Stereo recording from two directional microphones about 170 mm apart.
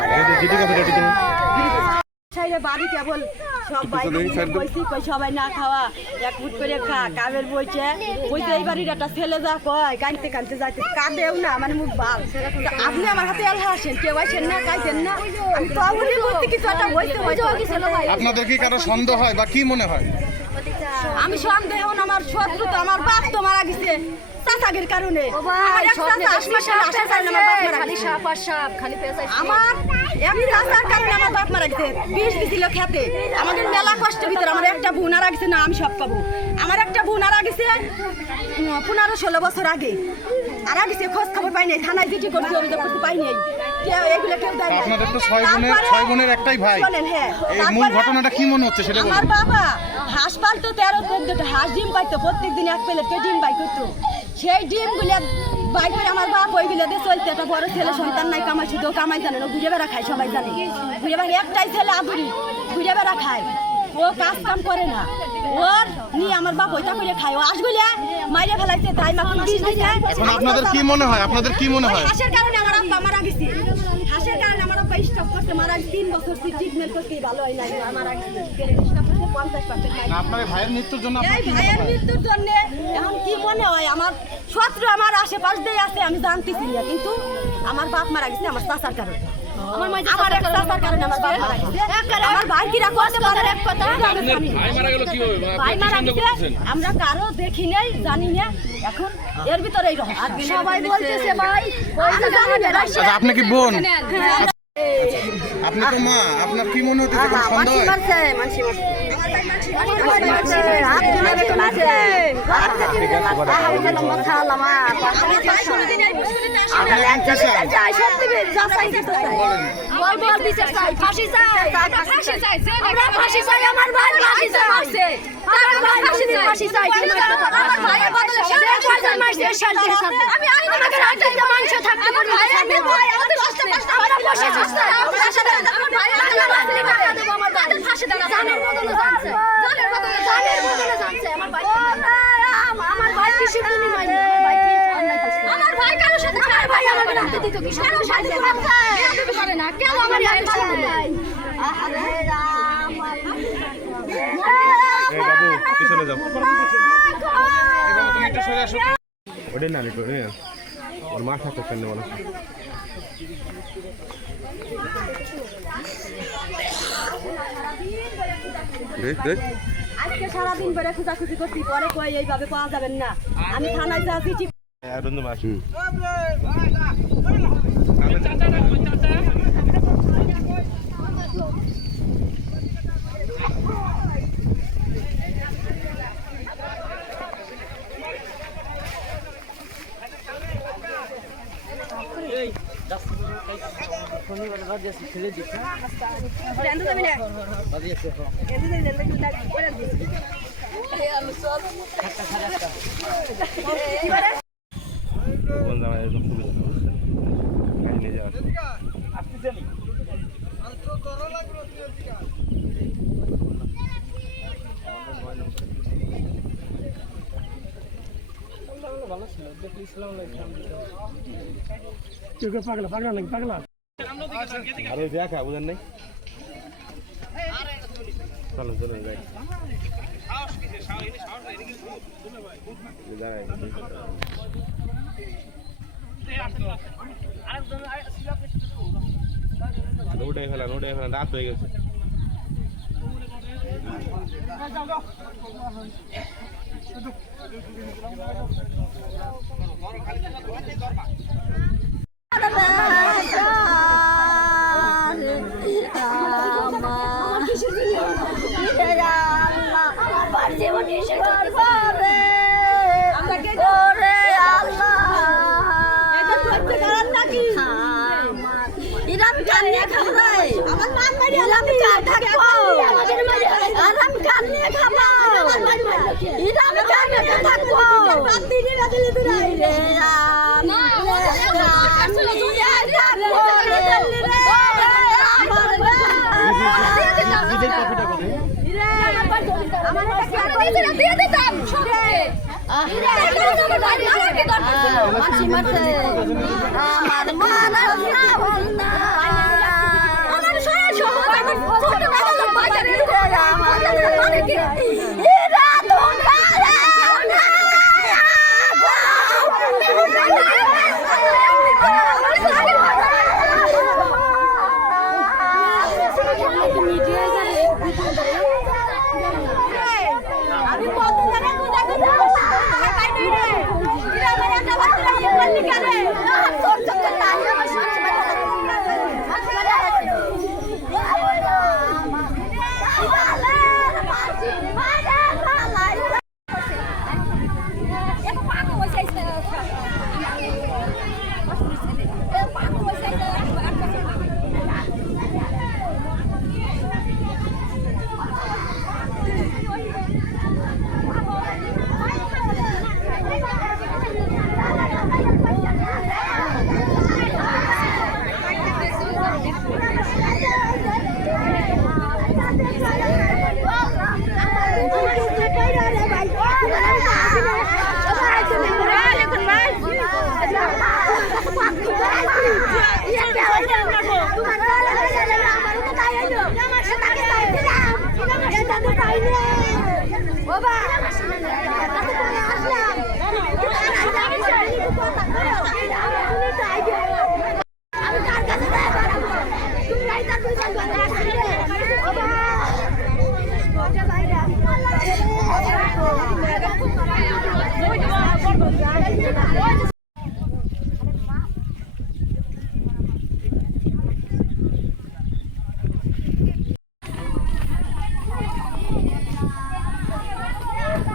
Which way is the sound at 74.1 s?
60° right (ahead or behind).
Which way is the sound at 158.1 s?
90° left.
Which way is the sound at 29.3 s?
30° left (ahead or behind).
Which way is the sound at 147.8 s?
15° left (ahead or behind).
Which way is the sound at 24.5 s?
30° left (ahead or behind).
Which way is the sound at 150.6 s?
Centre (ahead or behind).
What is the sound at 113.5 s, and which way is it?
Speech, 20° left (ahead or behind).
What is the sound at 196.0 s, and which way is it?
Speech, 40° right (ahead or behind).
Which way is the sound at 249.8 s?
15° left (ahead or behind).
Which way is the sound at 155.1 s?
5° left (ahead or behind).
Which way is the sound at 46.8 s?
15° left (ahead or behind).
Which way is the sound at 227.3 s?
20° left (ahead or behind).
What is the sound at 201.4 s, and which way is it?
Speech, 20° right (ahead or behind).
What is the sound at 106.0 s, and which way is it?
Speech, 85° left.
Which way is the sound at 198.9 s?
35° right (ahead or behind).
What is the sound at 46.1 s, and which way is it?
A man's voice, 60° left (ahead or behind).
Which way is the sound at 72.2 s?
50° right (ahead or behind).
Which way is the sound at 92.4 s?
15° left (ahead or behind).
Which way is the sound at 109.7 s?
45° left (ahead or behind).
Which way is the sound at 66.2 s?
30° left (ahead or behind).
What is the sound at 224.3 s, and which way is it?
Speech, 20° left (ahead or behind).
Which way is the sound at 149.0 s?
15° left (ahead or behind).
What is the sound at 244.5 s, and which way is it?
Speech, 20° right (ahead or behind).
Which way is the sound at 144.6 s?
Centre (ahead or behind).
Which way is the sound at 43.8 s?
25° left (ahead or behind).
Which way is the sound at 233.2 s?
40° right (ahead or behind).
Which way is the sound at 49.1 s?
15° left (ahead or behind).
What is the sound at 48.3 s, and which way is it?
Speech, 65° left (ahead or behind).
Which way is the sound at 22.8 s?
25° left (ahead or behind).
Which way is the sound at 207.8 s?
45° right (ahead or behind).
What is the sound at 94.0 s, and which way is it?
Speech, 65° left (ahead or behind).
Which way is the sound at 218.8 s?
30° right (ahead or behind).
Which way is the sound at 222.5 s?
30° right (ahead or behind).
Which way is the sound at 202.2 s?
30° right (ahead or behind).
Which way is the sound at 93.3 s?
Centre (ahead or behind).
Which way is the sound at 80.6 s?
35° left (ahead or behind).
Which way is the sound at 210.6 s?
35° left (ahead or behind).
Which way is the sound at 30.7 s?
30° left (ahead or behind).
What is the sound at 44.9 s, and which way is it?
Speech, 60° left (ahead or behind).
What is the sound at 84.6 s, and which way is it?
A woman's voice, 10° left (ahead or behind).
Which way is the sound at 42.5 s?
10° right (ahead or behind).